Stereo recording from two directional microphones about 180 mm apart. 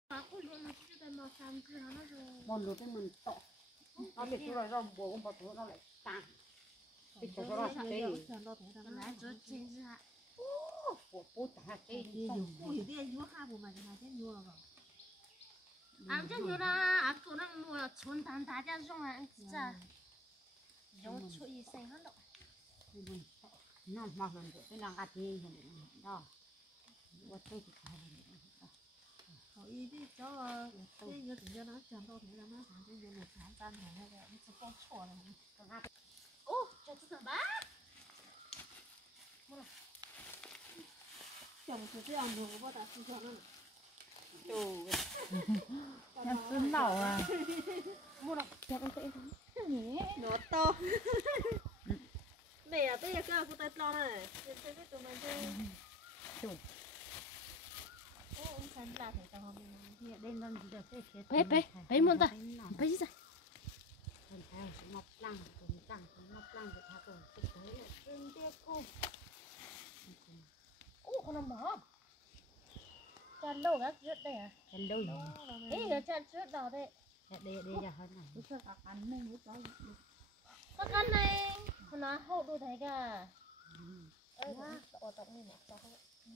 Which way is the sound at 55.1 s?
10° left (ahead or behind).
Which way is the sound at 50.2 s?
50° right (ahead or behind).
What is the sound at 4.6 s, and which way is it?
Speech, 15° left (ahead or behind).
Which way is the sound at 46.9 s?
Centre (ahead or behind).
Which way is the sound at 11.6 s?
5° left (ahead or behind).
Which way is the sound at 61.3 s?
50° left (ahead or behind).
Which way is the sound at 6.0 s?
5° left (ahead or behind).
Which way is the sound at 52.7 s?
50° right (ahead or behind).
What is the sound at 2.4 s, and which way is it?
Speech, 15° left (ahead or behind).